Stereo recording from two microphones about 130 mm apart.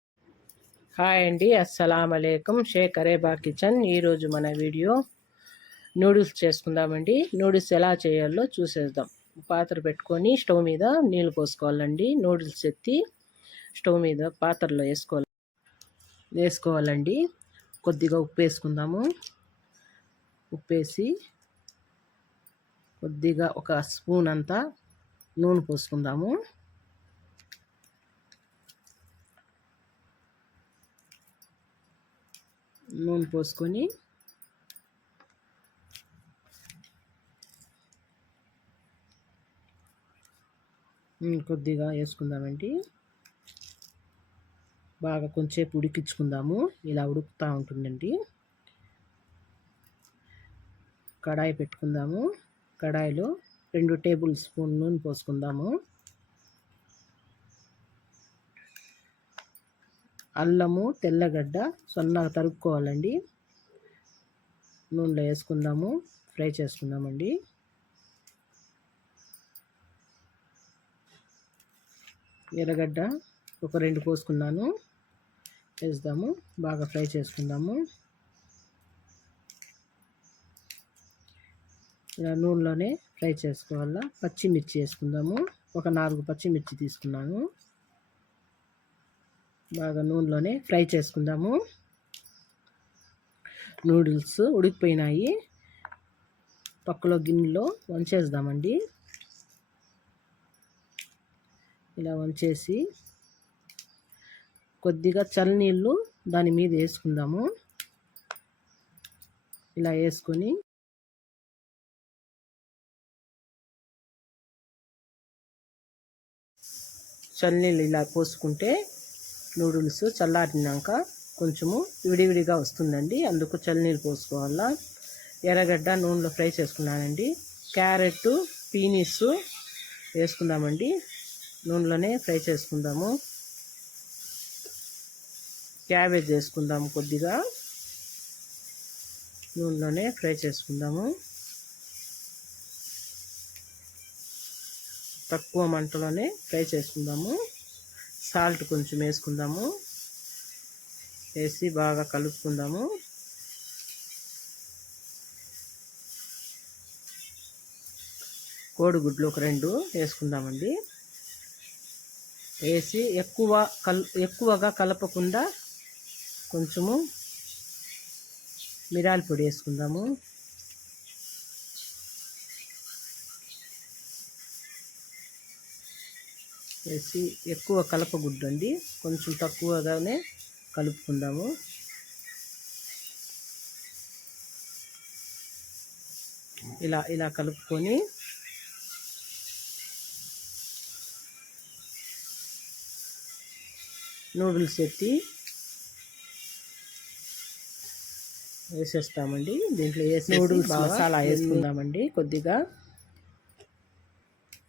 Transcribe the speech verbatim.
Hi అండి, అస్సలాము అలైకుం. Sheikh అరేబా kitchen. ఈరోజు మన వీడియో నూడిల్స్ చేసుకుందామండి. నూడిల్స్ ఎలా చేయాలో చూసేద్దాం. పాత్ర పెట్టుకొని స్టవ్ మీద నీళ్ళు పోసుకోవాలండి. నూడిల్స్ ఎత్తి స్టవ్ మీద పాత్రలో వేసుకోవాలి వేసుకోవాలండి కొద్దిగా ఉప్పు వేసుకుందాము. ఉప్పు వేసి కొద్దిగా ఒక స్పూన్ అంతా నూనె పోసుకుందాము. నూనె పోసుకొని కొద్దిగా వేసుకుందామండి. బాగా కొంచెంసేపు ఉడికించుకుందాము. ఇలా ఉడుకుతూ ఉంటుందండి. కడాయి పెట్టుకుందాము. కడాయిలో రెండు టేబుల్ స్పూన్ నూనె పోసుకుందాము. అల్లము, తెల్లగడ్డ సన్నగా తరుక్కోవాలండి. నూనెలో వేసుకుందాము. ఫ్రై చేసుకుందామండి. ఎర్రగడ్డ ఒక రెండు పోసుకున్నాను, వేద్దాము. బాగా ఫ్రై చేసుకుందాము. ఇలా నూనెలోనే ఫ్రై చేసుకోవాలా. పచ్చిమిర్చి వేసుకుందాము. ఒక నాలుగు పచ్చిమిర్చి తీసుకున్నాను. బాగా నూనెలోనే ఫ్రై చేసుకుందాము. నూడిల్స్ ఉడికిపోయినాయి. పక్కలో గిన్నెలో వంచేద్దామండి. ఇలా వంచేసి కొద్దిగా చల్లనీళ్ళు దాని మీద వేసుకుందాము. ఇలా వేసుకొని చల్లనీళ్ళు ఇలా పోసుకుంటే నూడిల్స్ చల్లారినాక కొంచెము విడివిడిగా వస్తుందండి. అందుకు చల్లనీళ్ళు పోసుకోవాలా. ఎర్రగడ్డ నూనెలో ఫ్రై చేసుకున్నానండి. క్యారెట్, పీనీస్ వేసుకుందామండి. నూనెలోనే ఫ్రై చేసుకుందాము. క్యాబేజ్ వేసుకుందాము. కొద్దిగా నూనెలోనే ఫ్రై చేసుకుందాము. తక్కువ మంటలోనే ఫ్రై చేసుకుందాము. సాల్ట్ కొంచెం వేసుకుందాము. వేసి బాగా కలుపుకుందాము. కోడిగుడ్లు ఒక రెండు వేసుకుందామండి. వేసి ఎక్కువ కల్ ఎక్కువగా కలపకుండా కొంచెము మిరియాల పొడి వేసుకుందాము. వేసి ఎక్కువ కలపగుడ్డండి, కొంచెం తక్కువగానే కలుపుకుందాము. ఇలా ఇలా కలుపుకొని నూడిల్స్ ఎత్తి వేసేస్తామండి. దీంట్లో వేసి నూడిల్స్ మసాలా వేసుకుందామండి. కొద్దిగా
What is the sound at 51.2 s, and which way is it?
Speech, 20° left (ahead or behind).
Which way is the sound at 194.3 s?
30° left (ahead or behind).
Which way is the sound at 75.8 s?
20° left (ahead or behind).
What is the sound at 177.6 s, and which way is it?
Speech, 25° left (ahead or behind).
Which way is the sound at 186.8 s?
30° left (ahead or behind).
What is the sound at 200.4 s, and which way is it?
Speech, 45° left (ahead or behind).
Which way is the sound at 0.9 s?
35° left (ahead or behind).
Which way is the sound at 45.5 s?
15° left (ahead or behind).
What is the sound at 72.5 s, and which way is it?
Speech, 20° left (ahead or behind).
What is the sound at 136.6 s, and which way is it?
Speech, 25° left (ahead or behind).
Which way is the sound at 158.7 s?
30° left (ahead or behind).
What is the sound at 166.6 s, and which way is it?
Speech, 25° left (ahead or behind).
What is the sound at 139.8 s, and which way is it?
Speech, 25° left (ahead or behind).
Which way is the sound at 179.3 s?
30° left (ahead or behind).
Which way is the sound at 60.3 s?
20° left (ahead or behind).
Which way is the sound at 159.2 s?
25° left (ahead or behind).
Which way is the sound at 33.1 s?
20° left (ahead or behind).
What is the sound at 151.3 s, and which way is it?
Speech, 25° left (ahead or behind).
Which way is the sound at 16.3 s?
20° left (ahead or behind).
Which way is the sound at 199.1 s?
25° left (ahead or behind).